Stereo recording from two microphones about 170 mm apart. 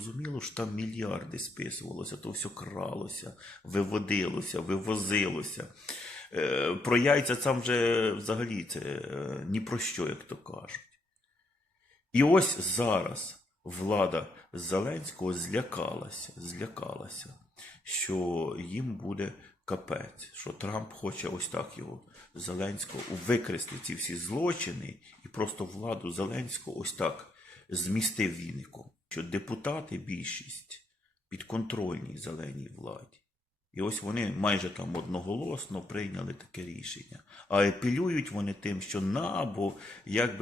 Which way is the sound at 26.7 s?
15° left (ahead or behind).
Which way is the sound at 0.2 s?
5° left (ahead or behind).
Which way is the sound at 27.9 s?
5° left (ahead or behind).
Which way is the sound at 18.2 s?
5° left (ahead or behind).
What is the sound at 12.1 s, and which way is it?
Speech, 5° left (ahead or behind).